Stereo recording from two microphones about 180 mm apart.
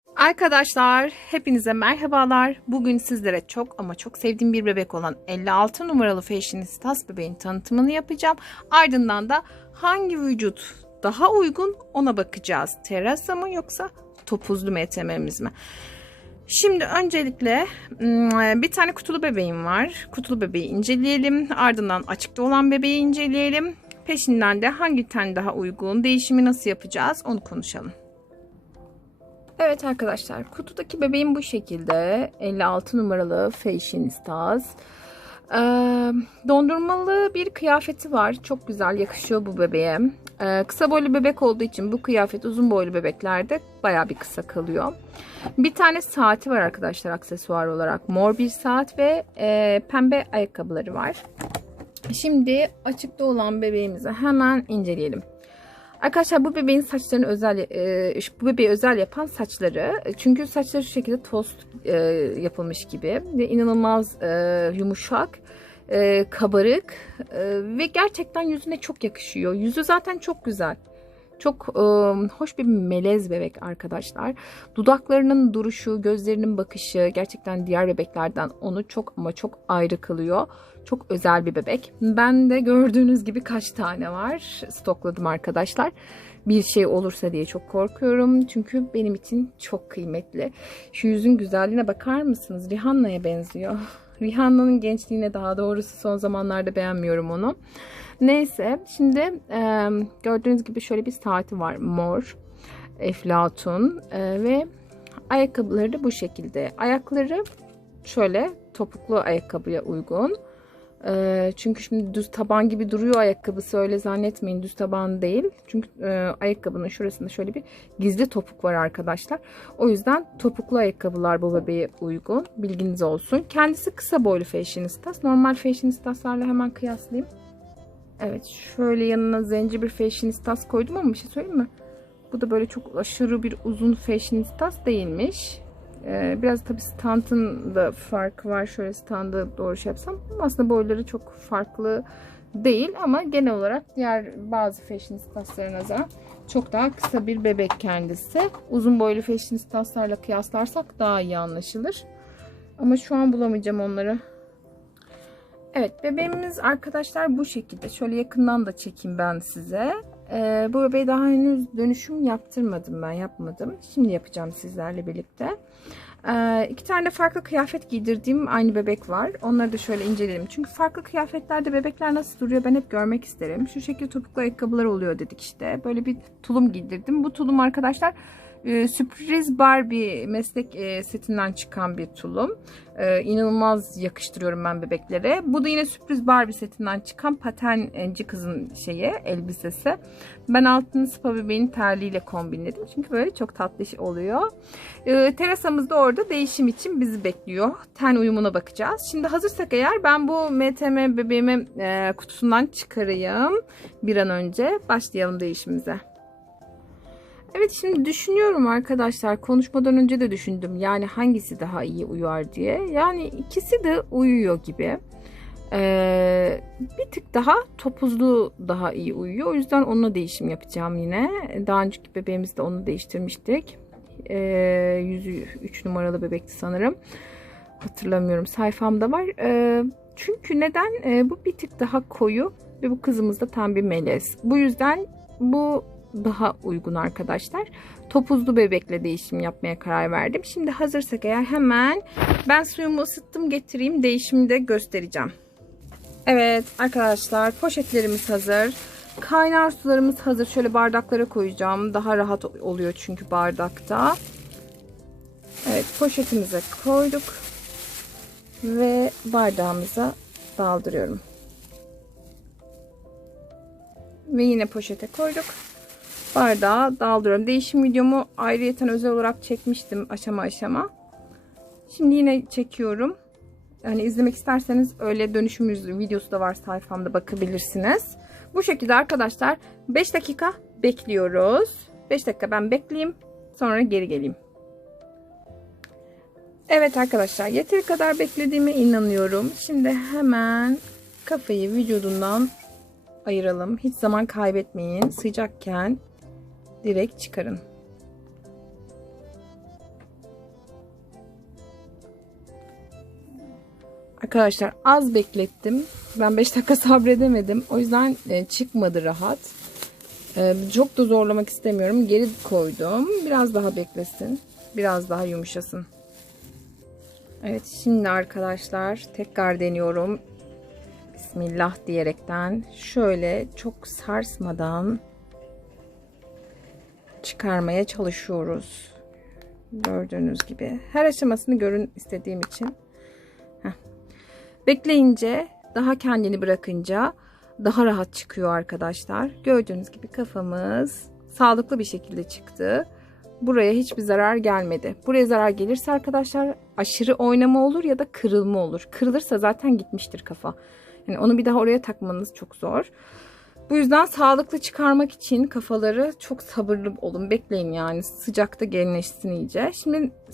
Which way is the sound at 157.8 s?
10° right (ahead or behind).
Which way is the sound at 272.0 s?
10° right (ahead or behind).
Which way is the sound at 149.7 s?
45° right (ahead or behind).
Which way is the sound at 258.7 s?
20° right (ahead or behind).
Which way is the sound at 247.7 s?
Centre (ahead or behind).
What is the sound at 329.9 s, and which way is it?
Speech, centre (ahead or behind).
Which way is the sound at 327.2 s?
Centre (ahead or behind).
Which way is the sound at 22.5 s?
Centre (ahead or behind).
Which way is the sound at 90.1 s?
5° right (ahead or behind).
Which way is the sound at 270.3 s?
5° right (ahead or behind).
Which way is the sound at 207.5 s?
10° right (ahead or behind).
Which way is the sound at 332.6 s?
15° right (ahead or behind).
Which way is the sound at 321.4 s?
Centre (ahead or behind).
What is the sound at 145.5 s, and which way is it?
Speech, 35° left (ahead or behind).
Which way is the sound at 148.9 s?
Centre (ahead or behind).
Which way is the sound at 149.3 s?
20° right (ahead or behind).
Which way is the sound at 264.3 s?
Centre (ahead or behind).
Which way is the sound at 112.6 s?
Centre (ahead or behind).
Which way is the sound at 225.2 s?
10° right (ahead or behind).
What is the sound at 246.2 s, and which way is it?
A woman's voice, 5° left (ahead or behind).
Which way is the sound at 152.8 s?
5° left (ahead or behind).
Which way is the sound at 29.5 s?
Centre (ahead or behind).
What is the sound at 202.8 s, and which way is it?
Speech, 15° right (ahead or behind).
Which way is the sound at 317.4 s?
Centre (ahead or behind).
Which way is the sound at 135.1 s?
5° right (ahead or behind).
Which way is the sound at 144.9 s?
20° left (ahead or behind).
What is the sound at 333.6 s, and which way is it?
Speech, centre (ahead or behind).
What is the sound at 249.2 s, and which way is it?
Speech, 10° right (ahead or behind).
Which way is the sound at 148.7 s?
15° left (ahead or behind).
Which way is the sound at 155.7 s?
10° right (ahead or behind).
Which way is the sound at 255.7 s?
10° right (ahead or behind).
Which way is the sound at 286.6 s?
5° right (ahead or behind).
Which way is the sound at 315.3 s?
Centre (ahead or behind).